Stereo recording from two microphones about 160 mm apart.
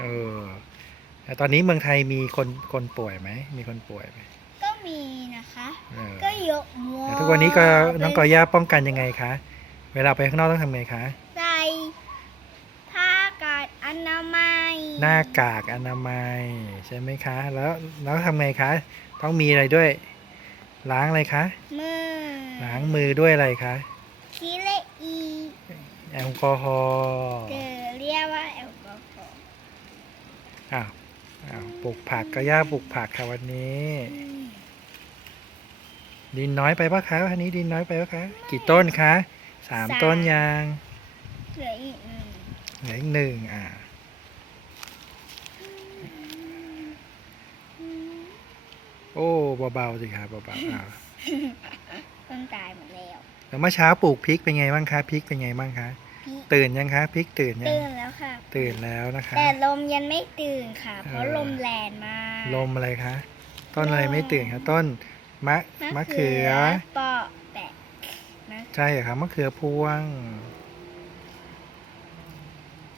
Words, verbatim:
เออแต่ตอนนี้เมืองไทยมีคนคนป่วยไหมมีคนป่วยไหมก็มีนะคะก็เยอะมากทุกวันนี้ก็น้องกอย่าป้องกันยังไงคะเวลาไปข้างนอกต้องทำไงคะใส่ผ้ากาดอนามัยหน้ากากอนามัยใช่ไหมคะแล้วแล้วทำไงคะต้องมีอะไรด้วยล้างอะไรคะมือล้างมือด้วยอะไรคะขี้เละอีแอลกอฮอล์เรียกว่าแอลกอฮอล์อ้าวอ้าวปลูกผักก็ย่าปลูกผักค่ะวันนี้ดินน้อยไปปะคะวันนี้ดินน้อยไปปะคะกี่ต้นคะสามต้นยางเหลืออีกหนึ่งเหลืออีกหนึ่งอ่าโอ้เบาๆสิคะเบาๆอ้าวต้นตายหมดแล้วแล้วเมื่อเช้าปลูกพริกเป็นไงบ้างคะพริกเป็นไงบ้างคะตื่นยังคะพริกตื่นยังตื่นแล้วค่ะตื่นแล้วนะคะแต่ลมยังไม่ตื่นค่ะเพราะลมแรงมากลมอะไรคะต้นอะไรไม่ตื่นคะต้นมะมะเขือเปาะแปะใช่ค่ะมะเขือพวง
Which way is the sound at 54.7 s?
20° left (ahead or behind).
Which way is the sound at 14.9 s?
20° left (ahead or behind).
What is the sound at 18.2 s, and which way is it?
Speech, 25° left (ahead or behind).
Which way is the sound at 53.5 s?
20° left (ahead or behind).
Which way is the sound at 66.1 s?
25° left (ahead or behind).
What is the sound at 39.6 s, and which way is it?
Speech, 15° left (ahead or behind).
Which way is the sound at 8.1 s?
25° left (ahead or behind).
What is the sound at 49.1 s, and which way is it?
Speech, 20° left (ahead or behind).